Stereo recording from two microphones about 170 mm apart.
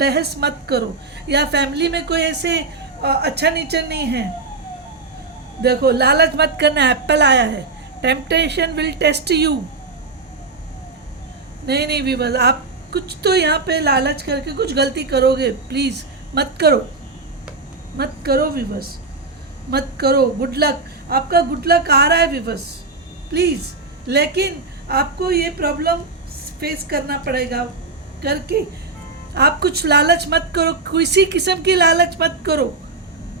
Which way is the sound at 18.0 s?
65° right (ahead or behind).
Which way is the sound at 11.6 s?
70° right (ahead or behind).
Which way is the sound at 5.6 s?
70° right (ahead or behind).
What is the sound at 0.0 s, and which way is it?
A woman's voice, 70° right (ahead or behind).